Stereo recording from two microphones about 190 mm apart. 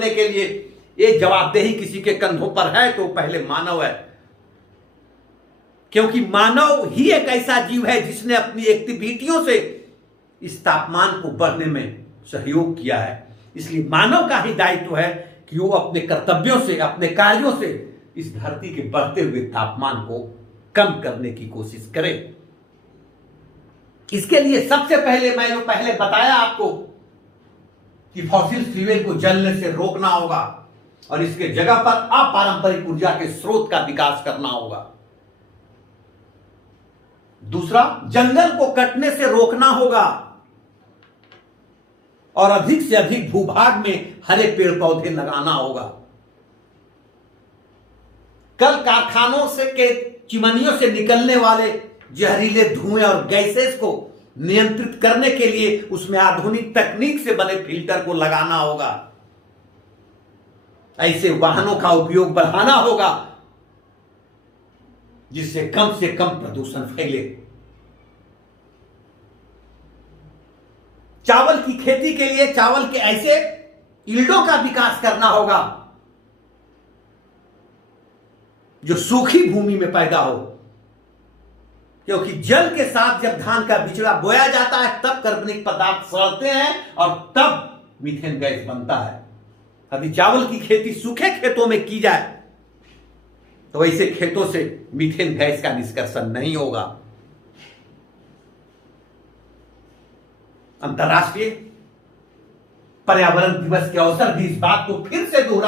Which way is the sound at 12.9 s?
5° left (ahead or behind).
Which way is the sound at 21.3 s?
10° right (ahead or behind).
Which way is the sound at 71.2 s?
15° right (ahead or behind).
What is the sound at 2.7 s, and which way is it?
Speech, 10° left (ahead or behind).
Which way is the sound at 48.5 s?
25° left (ahead or behind).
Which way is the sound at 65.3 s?
30° left (ahead or behind).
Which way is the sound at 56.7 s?
5° left (ahead or behind).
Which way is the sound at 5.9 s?
Centre (ahead or behind).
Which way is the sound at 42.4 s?
20° right (ahead or behind).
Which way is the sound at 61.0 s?
15° right (ahead or behind).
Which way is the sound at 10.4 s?
15° left (ahead or behind).